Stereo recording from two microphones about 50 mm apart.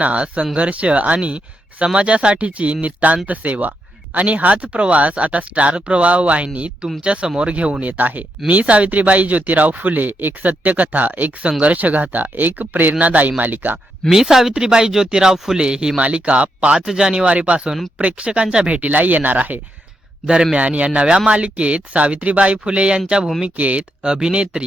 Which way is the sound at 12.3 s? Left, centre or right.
Right.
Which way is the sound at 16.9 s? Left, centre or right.
Centre.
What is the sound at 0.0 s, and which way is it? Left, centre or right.
Speech, right.